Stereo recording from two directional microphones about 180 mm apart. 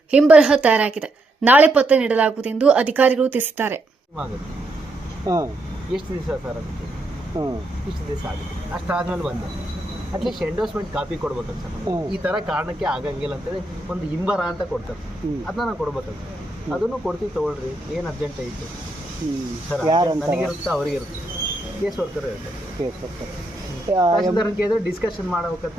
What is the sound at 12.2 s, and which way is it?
A woman's voice, 10° right (ahead or behind).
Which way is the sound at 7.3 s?
20° right (ahead or behind).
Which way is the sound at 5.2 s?
20° right (ahead or behind).